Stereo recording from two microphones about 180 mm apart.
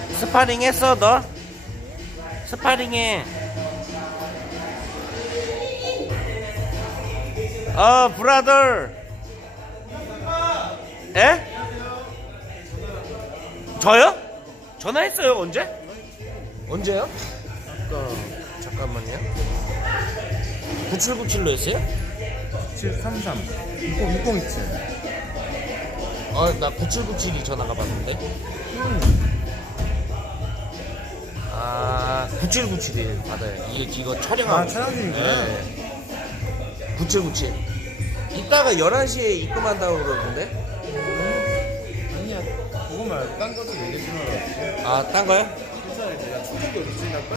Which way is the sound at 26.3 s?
25° right (ahead or behind).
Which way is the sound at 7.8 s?
5° left (ahead or behind).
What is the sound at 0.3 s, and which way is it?
A man's voice, centre (ahead or behind).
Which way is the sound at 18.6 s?
20° right (ahead or behind).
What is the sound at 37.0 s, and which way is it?
Speech, 20° right (ahead or behind).